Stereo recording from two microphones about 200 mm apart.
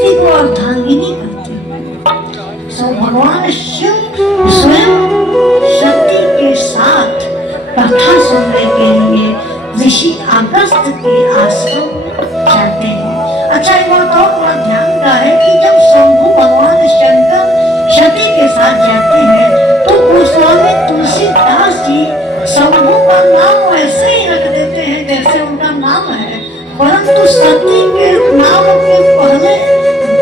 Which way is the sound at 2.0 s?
35° right (ahead or behind).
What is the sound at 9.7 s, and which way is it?
Speech, 65° left (ahead or behind).